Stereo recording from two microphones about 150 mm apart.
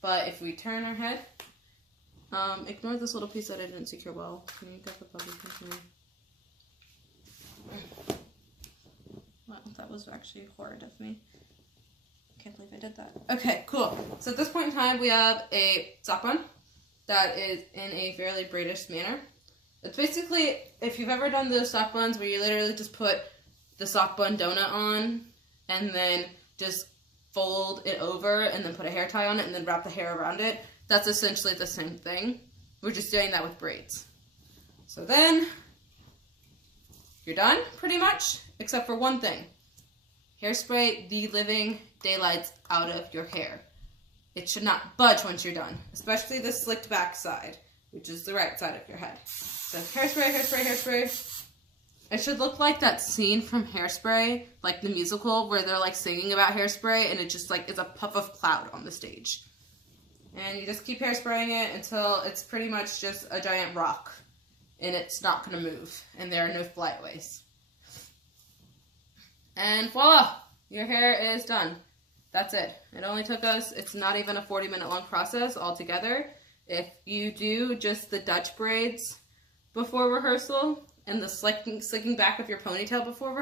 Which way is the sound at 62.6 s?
20° left (ahead or behind).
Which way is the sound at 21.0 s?
25° left (ahead or behind).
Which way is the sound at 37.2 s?
20° left (ahead or behind).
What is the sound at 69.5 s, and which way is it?
Speech, 20° left (ahead or behind).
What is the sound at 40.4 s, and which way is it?
Speech, 20° left (ahead or behind).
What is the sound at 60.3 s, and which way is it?
A woman's voice, 20° left (ahead or behind).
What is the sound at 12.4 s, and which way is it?
A woman's voice, 30° left (ahead or behind).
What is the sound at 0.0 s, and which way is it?
Speech, 20° left (ahead or behind).